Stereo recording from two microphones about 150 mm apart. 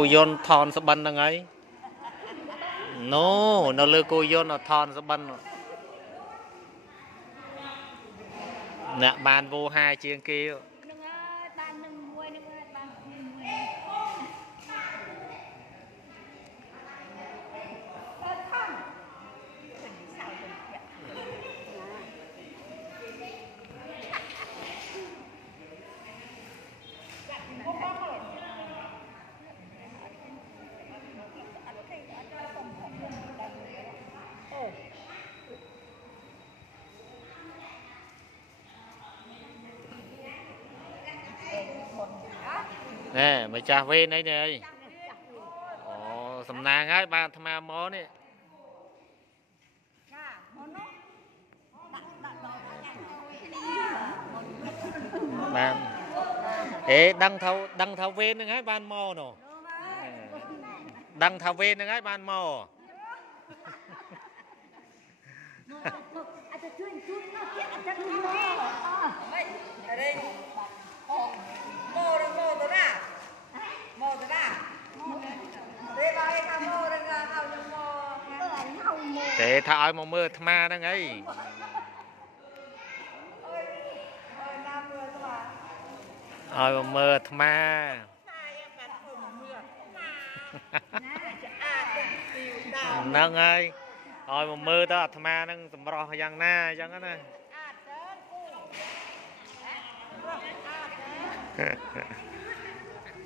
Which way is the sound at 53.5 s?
25° right (ahead or behind).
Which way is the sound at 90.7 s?
30° left (ahead or behind).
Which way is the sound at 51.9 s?
35° right (ahead or behind).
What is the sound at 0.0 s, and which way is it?
Speech, 35° right (ahead or behind).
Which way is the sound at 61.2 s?
5° left (ahead or behind).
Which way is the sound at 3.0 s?
40° right (ahead or behind).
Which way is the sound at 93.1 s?
30° left (ahead or behind).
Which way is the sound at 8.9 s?
40° right (ahead or behind).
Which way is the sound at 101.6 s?
15° right (ahead or behind).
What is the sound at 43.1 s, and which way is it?
Speech, 25° right (ahead or behind).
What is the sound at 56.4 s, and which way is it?
A man's voice, 10° right (ahead or behind).